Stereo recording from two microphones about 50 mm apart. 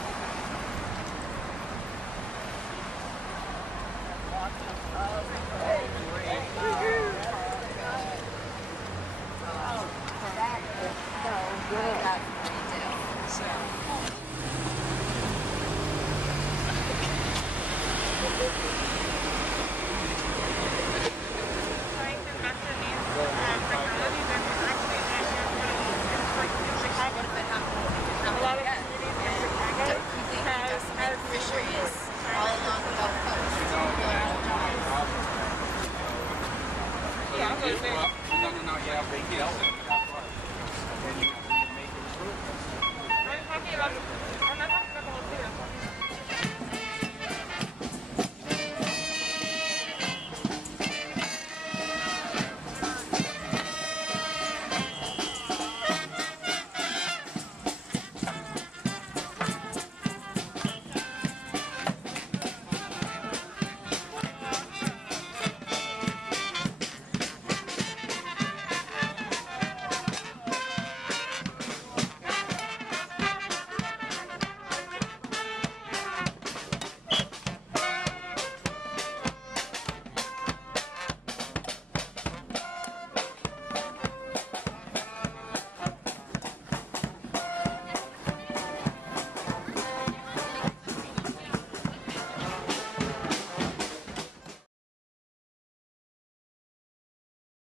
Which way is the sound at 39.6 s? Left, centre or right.
Right.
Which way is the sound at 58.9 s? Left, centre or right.
Right.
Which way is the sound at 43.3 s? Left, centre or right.
Centre.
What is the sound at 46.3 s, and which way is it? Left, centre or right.
Music, centre.